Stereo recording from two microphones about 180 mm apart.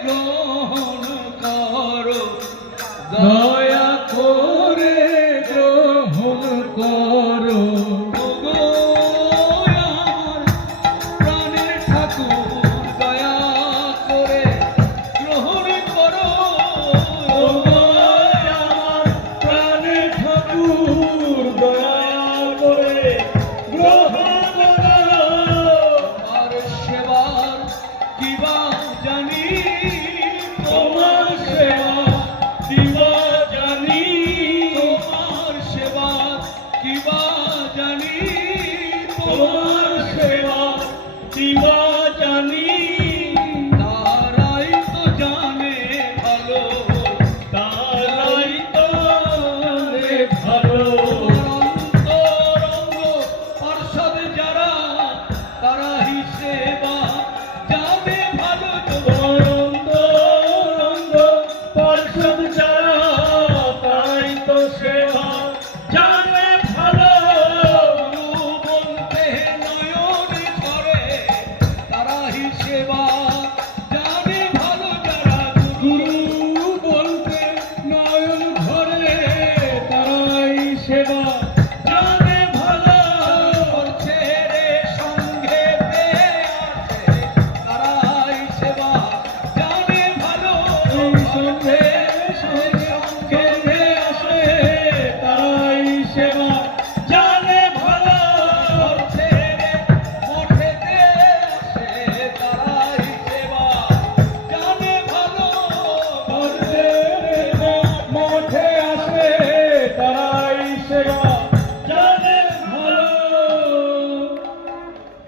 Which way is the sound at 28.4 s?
65° left (ahead or behind).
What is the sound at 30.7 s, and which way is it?
Music, 65° left (ahead or behind).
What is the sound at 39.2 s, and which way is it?
Music, 65° left (ahead or behind).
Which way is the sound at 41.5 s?
65° left (ahead or behind).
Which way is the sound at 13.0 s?
65° left (ahead or behind).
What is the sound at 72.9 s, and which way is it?
Music, 60° left (ahead or behind).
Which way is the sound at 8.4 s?
75° left (ahead or behind).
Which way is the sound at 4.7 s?
70° left (ahead or behind).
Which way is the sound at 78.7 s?
60° left (ahead or behind).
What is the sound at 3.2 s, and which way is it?
Mantra, 70° left (ahead or behind).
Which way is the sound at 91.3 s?
65° left (ahead or behind).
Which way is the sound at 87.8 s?
65° left (ahead or behind).